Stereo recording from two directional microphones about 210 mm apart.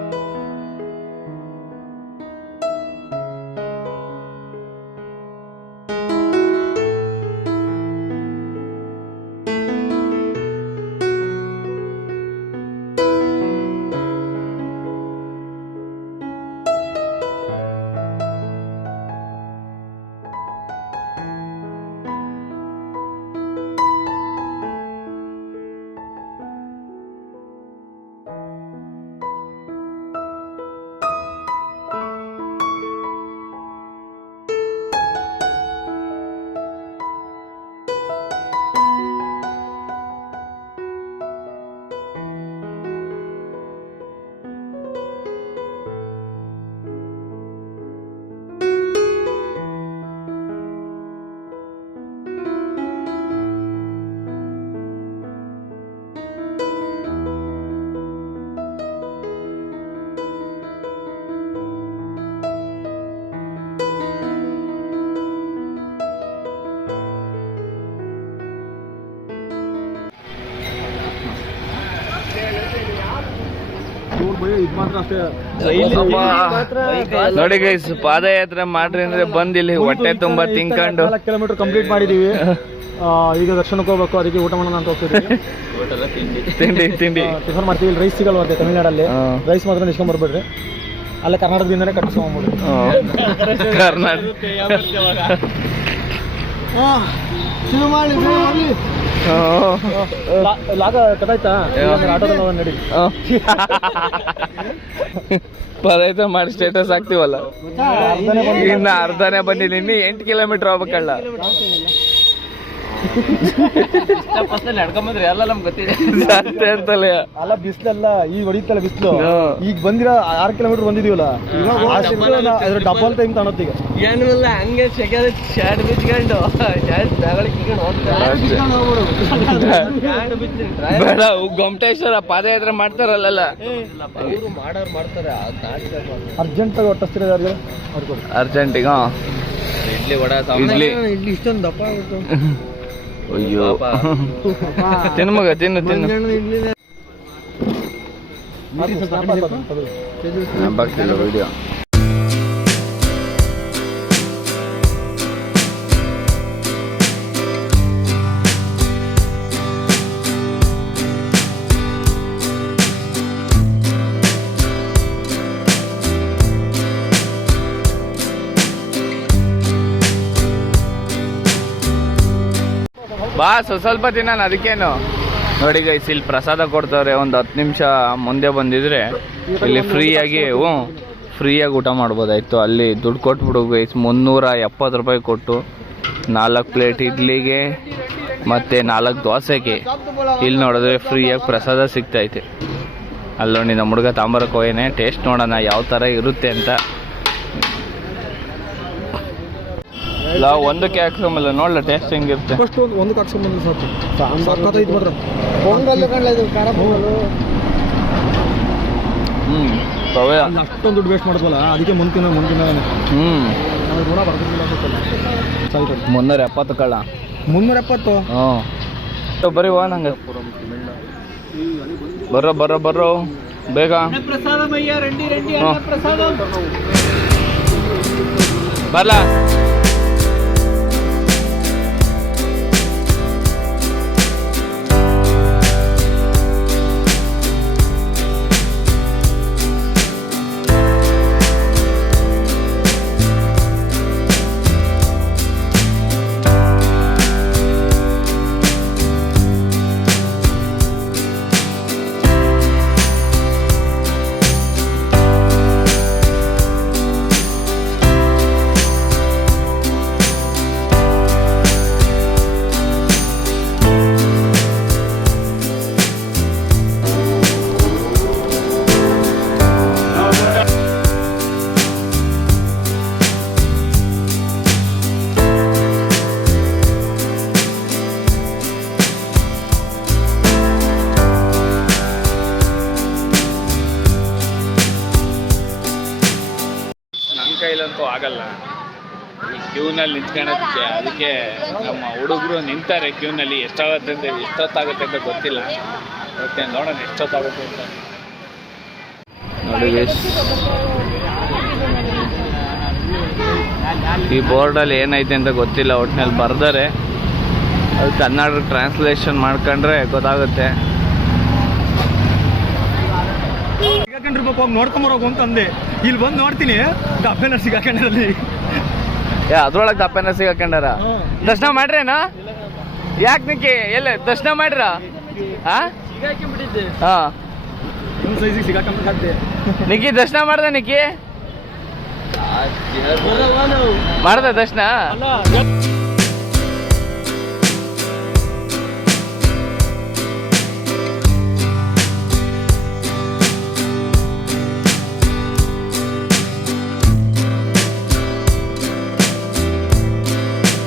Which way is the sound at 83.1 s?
10° left (ahead or behind).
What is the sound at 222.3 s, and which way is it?
A man's voice, 10° left (ahead or behind).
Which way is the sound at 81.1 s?
15° right (ahead or behind).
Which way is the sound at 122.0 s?
55° left (ahead or behind).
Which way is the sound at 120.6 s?
Centre (ahead or behind).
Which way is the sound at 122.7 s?
10° left (ahead or behind).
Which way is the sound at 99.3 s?
10° left (ahead or behind).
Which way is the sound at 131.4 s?
35° left (ahead or behind).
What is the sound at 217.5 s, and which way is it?
Speech, 45° left (ahead or behind).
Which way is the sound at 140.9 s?
50° left (ahead or behind).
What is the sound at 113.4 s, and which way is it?
Speech, 15° left (ahead or behind).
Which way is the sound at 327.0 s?
10° left (ahead or behind).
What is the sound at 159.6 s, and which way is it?
Music, centre (ahead or behind).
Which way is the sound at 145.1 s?
5° left (ahead or behind).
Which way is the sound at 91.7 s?
20° right (ahead or behind).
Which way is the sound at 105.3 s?
30° left (ahead or behind).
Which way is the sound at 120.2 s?
20° left (ahead or behind).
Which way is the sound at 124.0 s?
50° left (ahead or behind).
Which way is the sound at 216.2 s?
30° right (ahead or behind).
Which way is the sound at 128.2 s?
15° left (ahead or behind).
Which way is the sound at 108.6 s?
10° left (ahead or behind).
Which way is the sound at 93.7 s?
Centre (ahead or behind).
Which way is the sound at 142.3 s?
10° left (ahead or behind).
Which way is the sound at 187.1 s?
15° left (ahead or behind).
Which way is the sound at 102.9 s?
20° left (ahead or behind).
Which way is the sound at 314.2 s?
50° left (ahead or behind).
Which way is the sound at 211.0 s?
50° left (ahead or behind).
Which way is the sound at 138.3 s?
5° left (ahead or behind).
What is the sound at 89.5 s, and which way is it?
Speech, 30° right (ahead or behind).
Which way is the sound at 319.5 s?
5° left (ahead or behind).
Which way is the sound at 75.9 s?
10° left (ahead or behind).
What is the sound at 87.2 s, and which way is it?
A man's voice, 5° right (ahead or behind).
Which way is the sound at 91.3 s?
30° right (ahead or behind).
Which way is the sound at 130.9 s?
10° left (ahead or behind).